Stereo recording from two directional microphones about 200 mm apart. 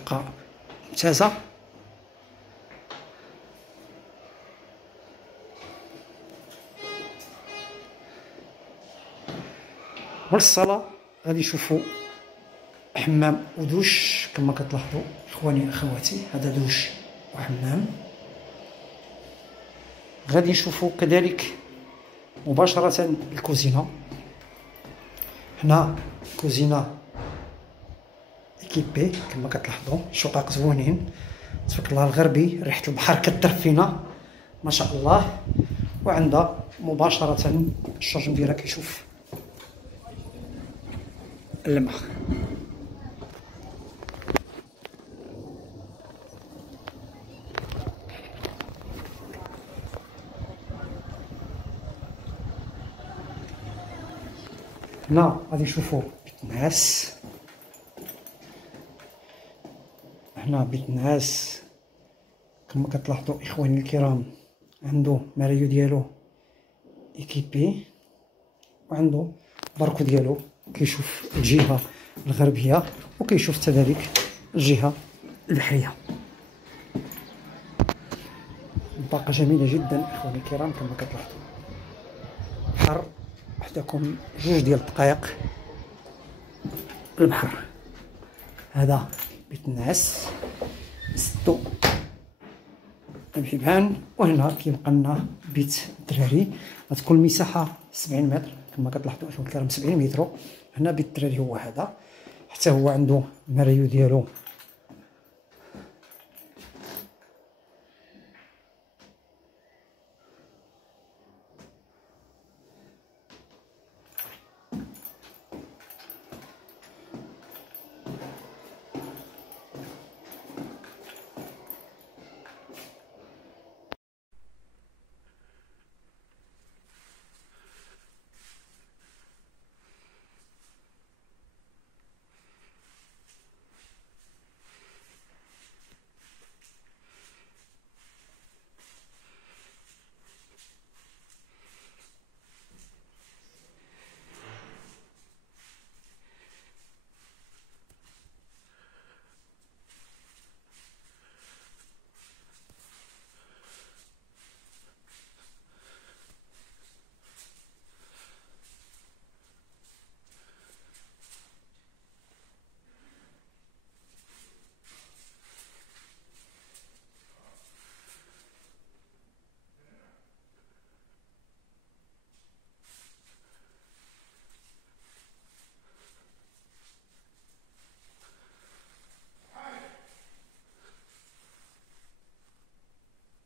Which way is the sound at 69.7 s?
Centre (ahead or behind).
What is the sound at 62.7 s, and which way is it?
Speech, centre (ahead or behind).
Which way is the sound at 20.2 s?
10° right (ahead or behind).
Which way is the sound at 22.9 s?
5° right (ahead or behind).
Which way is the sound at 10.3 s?
5° right (ahead or behind).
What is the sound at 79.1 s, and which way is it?
Speech, 20° left (ahead or behind).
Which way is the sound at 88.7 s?
5° left (ahead or behind).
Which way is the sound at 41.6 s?
Centre (ahead or behind).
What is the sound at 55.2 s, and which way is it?
Speech, 10° right (ahead or behind).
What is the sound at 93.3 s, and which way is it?
Speech, centre (ahead or behind).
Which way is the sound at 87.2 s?
10° left (ahead or behind).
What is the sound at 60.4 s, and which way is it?
Speech, centre (ahead or behind).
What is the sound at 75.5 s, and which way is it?
Speech, 10° left (ahead or behind).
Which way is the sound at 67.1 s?
5° left (ahead or behind).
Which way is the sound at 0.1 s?
Centre (ahead or behind).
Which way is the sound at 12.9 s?
Centre (ahead or behind).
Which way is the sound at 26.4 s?
5° right (ahead or behind).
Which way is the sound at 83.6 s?
Centre (ahead or behind).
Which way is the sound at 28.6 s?
5° right (ahead or behind).